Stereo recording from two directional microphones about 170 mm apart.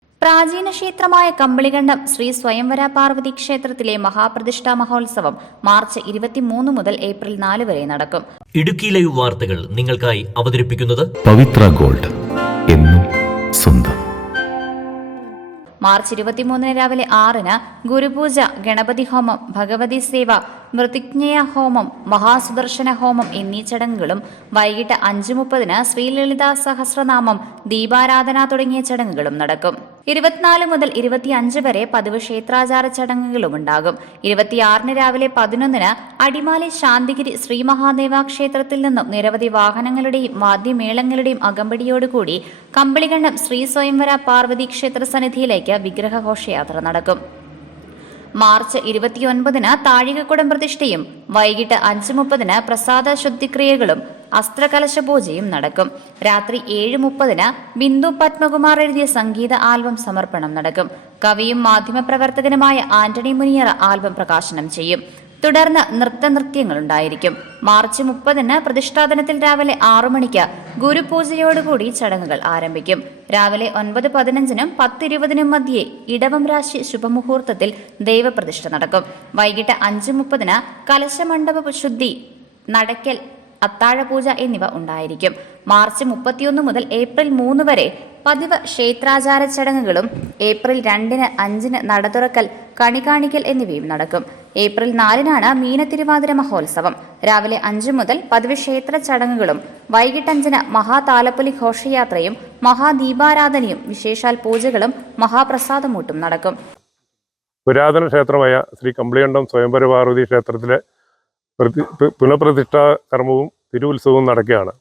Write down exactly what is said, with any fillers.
പ്രാചീന ക്ഷേത്രമായ കമ്പളികണ്ഠം ശ്രീ സ്വയംവര പാർവതി ക്ഷേത്രത്തിലെ മഹാപ്രതിഷ്ഠാ മഹോത്സവം മാർച്ച് ഇരുപത്തിമൂന്ന് മുതൽ ഏപ്രിൽ നാല് വരെ നടക്കും. ഇടുക്കി ലൈവ് വാർത്തകൾ നിങ്ങൾക്കായി അവതരിപ്പിക്കുന്നത് പവിത്ര ഗോൾഡ്, എന്നും സ്വന്തം. മാർച്ച് ഇരുപത്തിമൂന്നിന് രാവിലെ ആറിന് ഗുരുപൂജ, ഗണപതി ഹോമം, ഭഗവതി സേവ, മൃതിജ്ഞയ ഹോമം, മഹാസുദർശന ഹോമം എന്നീ ചടങ്ങുകളും വൈകിട്ട് അഞ്ച് മുപ്പതിന് ശ്രീലളിത സഹസ്രനാമം, ദീപാരാധന തുടങ്ങിയ ചടങ്ങുകളും നടക്കും. ഇരുപത്തിനാല് മുതൽ ഇരുപത്തിയഞ്ച് വരെ പതിവ് ക്ഷേത്രാചാര ചടങ്ങുകളും ഉണ്ടാകും. ഇരുപത്തിയാറിന് രാവിലെ പതിനൊന്നിന് അടിമാലി ശാന്തിഗിരി ശ്രീ മഹാദേവ ക്ഷേത്രത്തിൽ നിന്നും നിരവധി വാഹനങ്ങളുടെയും വാദ്യമേളങ്ങളുടെയും അകമ്പടിയോടുകൂടി കമ്പളികണ്ഠം ശ്രീ സ്വയംവര പാർവതി ക്ഷേത്ര സന്നിധിയിലേക്ക് വിഗ്രഹഘോഷയാത്ര നടക്കും. മാർച്ച് ഇരുപത്തിയൊൻപതിന് താഴികക്കുടം പ്രതിഷ്ഠയും വൈകിട്ട് അഞ്ച് മുപ്പതിന് പ്രസാദ ശുദ്ധിക്രിയകളും അസ്ത്രകലശ പൂജയും നടക്കും. രാത്രി ഏഴ് മുപ്പതിന് ബിന്ദു പത്മകുമാർ എഴുതിയ സംഗീത ആൽബം സമർപ്പണം നടക്കും. കവിയും മാധ്യമപ്രവർത്തകനുമായ ആന്റണി മുനിയറ ആൽബം പ്രകാശനം ചെയ്യും. തുടർന്ന് നൃത്തനൃത്യങ്ങളുണ്ടായിരിക്കും. മാർച്ച് മുപ്പതിന് പ്രതിഷ്ഠാദിനത്തിൽ രാവിലെ ആറു മണിക്ക് ഗുരുപൂജയോടുകൂടി ചടങ്ങുകൾ ആരംഭിക്കും. രാവിലെ ഒൻപത് പതിനഞ്ചിനും പത്തിരുപതിനും മധ്യേ ഇടവം രാശി ശുഭമുഹൂർത്തത്തിൽ ദൈവപ്രതിഷ്ഠ നടക്കും. വൈകിട്ട് അഞ്ച് മുപ്പതിന് കലശമണ്ഡപ ശുദ്ധി, നടക്കൽ, അത്താഴപൂജ എന്നിവ ഉണ്ടായിരിക്കും. മാർച്ച് മുപ്പത്തിയൊന്ന് മുതൽ ഏപ്രിൽ മൂന്ന് വരെ പതിവ് ക്ഷേത്രാചാര ചടങ്ങുകളും ഏപ്രിൽ രണ്ടിന് അഞ്ചിന് നടതുറക്കൽ, കണി കാണിക്കൽ എന്നിവയും നടക്കും. ഏപ്രിൽ നാലിനാണ് മീനത്തിരുവാതിര മഹോത്സവം. രാവിലെ അഞ്ചു മുതൽ പതിവ് ക്ഷേത്ര ചടങ്ങുകളും വൈകിട്ട് അഞ്ചിന് മഹാതാലപ്പൊലി ഘോഷയാത്രയും മഹാദീപാരാധനയും വിശേഷാൽ പൂജകളും മഹാപ്രസാദമൂട്ടും നടക്കും. പുരാതന ക്ഷേത്രമായ ശ്രീ കമ്പളികണ്ഠം സ്വയംവര പാർവതി ക്ഷേത്രത്തിലെ പുനഃപ്രതിഷ്ഠാ കർമ്മവും തിരുവുത്സവവും നടക്കുകയാണ്.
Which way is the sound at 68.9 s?
40° right (ahead or behind).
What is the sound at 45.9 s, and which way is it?
A woman's voice, 40° right (ahead or behind).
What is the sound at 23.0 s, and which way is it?
A woman's voice, 35° right (ahead or behind).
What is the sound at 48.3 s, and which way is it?
A woman's voice, 35° right (ahead or behind).